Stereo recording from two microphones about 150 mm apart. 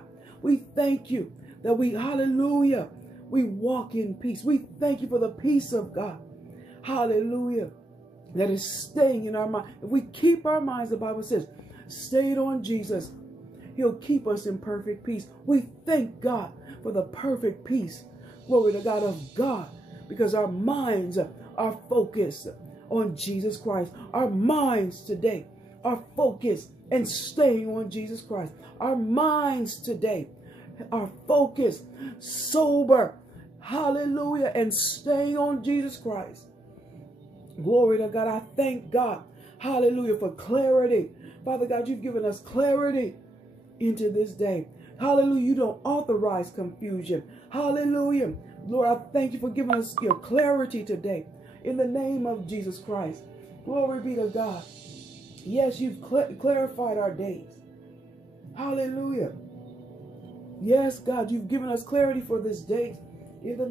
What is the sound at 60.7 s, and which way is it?
Speech, 30° left (ahead or behind).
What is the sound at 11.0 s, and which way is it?
A woman's voice, 35° left (ahead or behind).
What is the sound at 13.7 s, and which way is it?
A woman's voice, 30° left (ahead or behind).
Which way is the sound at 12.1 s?
25° left (ahead or behind).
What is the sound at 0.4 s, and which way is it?
A woman's voice, 35° left (ahead or behind).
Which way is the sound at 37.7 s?
35° left (ahead or behind).